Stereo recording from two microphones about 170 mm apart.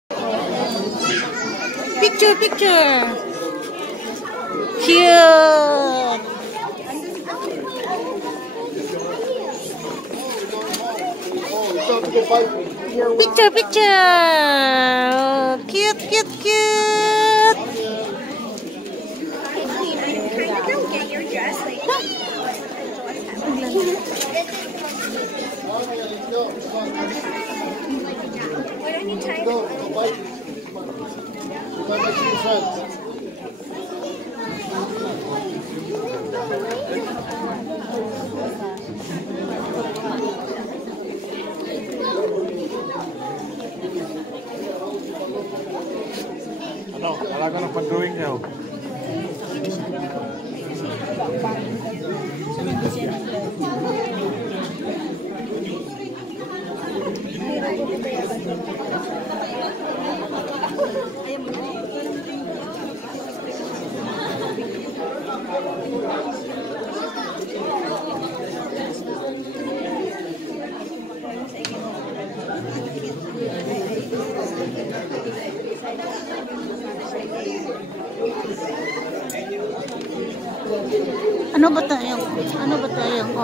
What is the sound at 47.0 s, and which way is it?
Speech, 30° right (ahead or behind).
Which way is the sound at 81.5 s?
5° left (ahead or behind).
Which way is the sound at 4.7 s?
5° right (ahead or behind).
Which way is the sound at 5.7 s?
10° left (ahead or behind).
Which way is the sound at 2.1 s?
45° left (ahead or behind).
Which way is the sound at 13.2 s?
10° left (ahead or behind).